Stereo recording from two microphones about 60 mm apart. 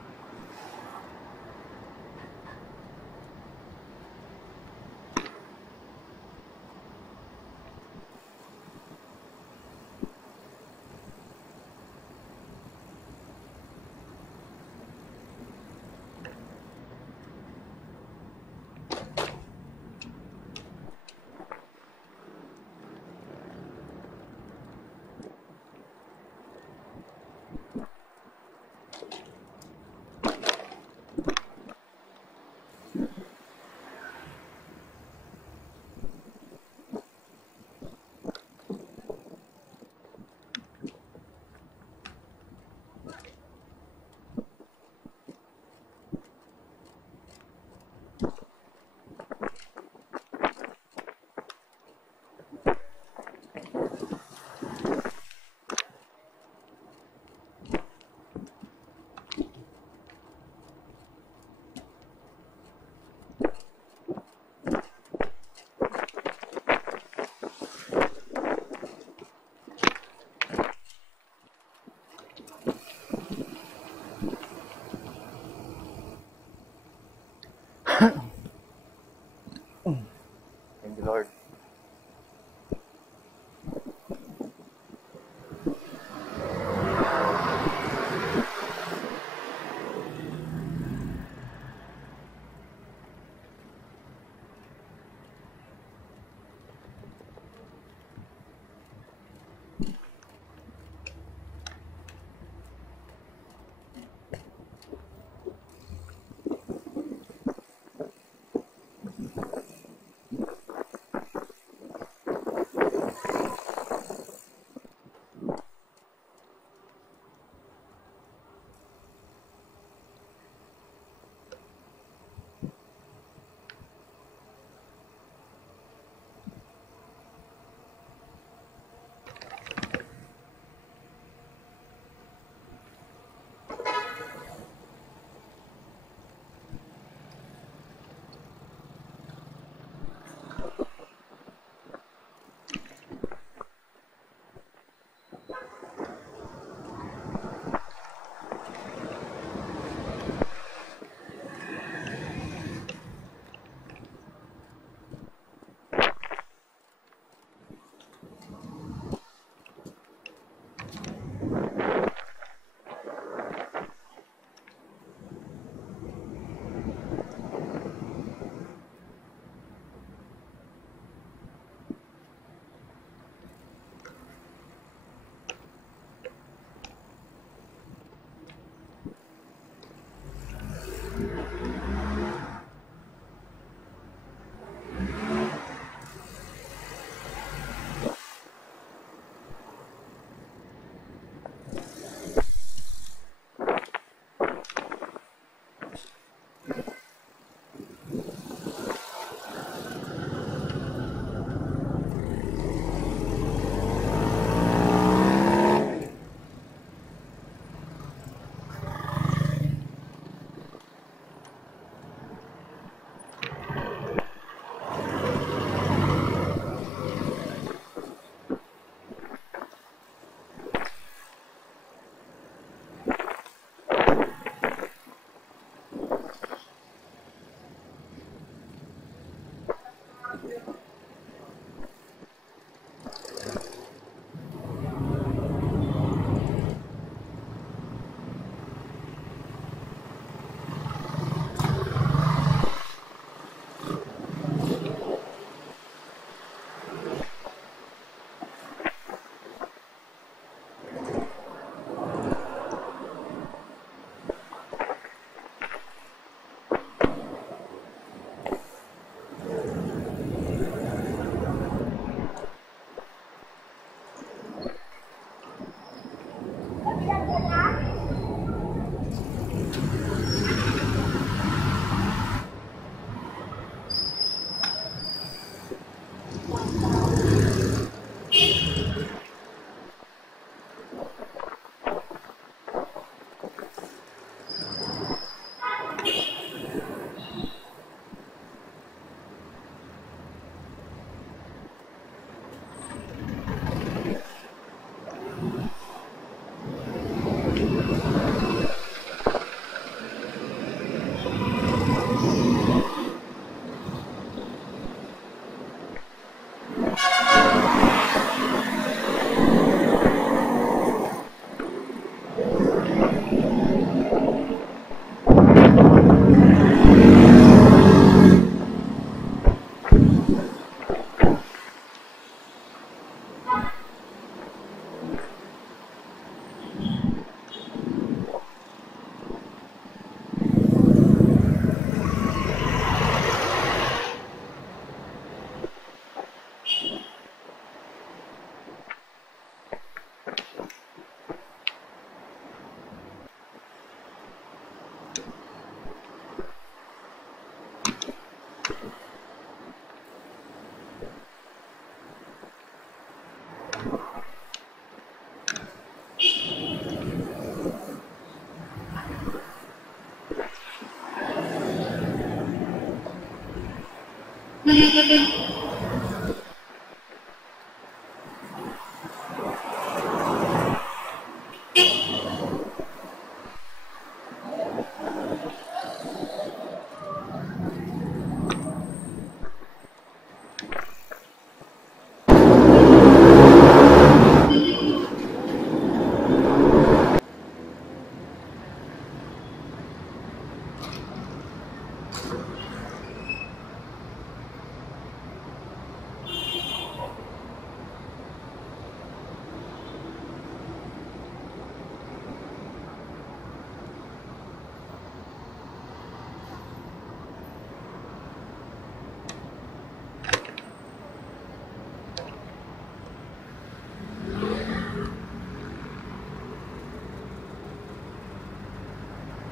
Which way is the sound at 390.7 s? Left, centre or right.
Left.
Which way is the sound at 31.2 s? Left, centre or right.
Centre.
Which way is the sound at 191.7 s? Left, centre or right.
Left.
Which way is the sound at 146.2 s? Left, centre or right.
Centre.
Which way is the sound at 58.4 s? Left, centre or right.
Left.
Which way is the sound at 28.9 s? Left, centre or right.
Left.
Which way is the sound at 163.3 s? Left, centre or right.
Right.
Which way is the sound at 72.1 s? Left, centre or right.
Left.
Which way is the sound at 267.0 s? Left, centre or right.
Left.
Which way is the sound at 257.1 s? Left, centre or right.
Centre.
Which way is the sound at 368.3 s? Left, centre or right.
Centre.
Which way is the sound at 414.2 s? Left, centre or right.
Left.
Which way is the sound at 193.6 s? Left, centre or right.
Left.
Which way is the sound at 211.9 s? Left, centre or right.
Centre.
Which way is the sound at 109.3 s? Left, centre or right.
Left.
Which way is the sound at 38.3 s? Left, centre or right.
Left.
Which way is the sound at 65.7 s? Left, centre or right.
Left.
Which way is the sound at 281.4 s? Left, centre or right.
Centre.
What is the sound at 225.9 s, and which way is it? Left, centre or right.
Vehicle, left.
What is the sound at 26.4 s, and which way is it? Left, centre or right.
Vehicle, left.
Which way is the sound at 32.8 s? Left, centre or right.
Left.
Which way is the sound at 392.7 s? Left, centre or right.
Centre.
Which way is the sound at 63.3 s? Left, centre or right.
Left.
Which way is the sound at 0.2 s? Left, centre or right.
Left.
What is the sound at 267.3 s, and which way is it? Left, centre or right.
Children playing, left.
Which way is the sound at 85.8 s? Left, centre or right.
Left.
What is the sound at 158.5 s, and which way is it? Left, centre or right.
Vehicle, centre.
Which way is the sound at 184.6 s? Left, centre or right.
Left.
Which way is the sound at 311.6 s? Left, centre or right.
Left.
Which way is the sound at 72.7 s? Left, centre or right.
Left.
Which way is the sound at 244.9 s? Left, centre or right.
Centre.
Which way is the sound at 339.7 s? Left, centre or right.
Left.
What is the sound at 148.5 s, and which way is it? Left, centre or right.
Boat, centre.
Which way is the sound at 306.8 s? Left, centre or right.
Centre.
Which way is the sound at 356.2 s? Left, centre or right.
Left.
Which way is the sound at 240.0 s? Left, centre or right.
Left.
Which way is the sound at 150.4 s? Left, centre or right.
Centre.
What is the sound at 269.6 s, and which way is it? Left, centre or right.
Vehicle, left.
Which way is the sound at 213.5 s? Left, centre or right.
Left.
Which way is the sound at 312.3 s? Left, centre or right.
Centre.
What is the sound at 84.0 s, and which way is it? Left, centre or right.
Heart murmur, left.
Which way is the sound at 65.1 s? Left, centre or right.
Centre.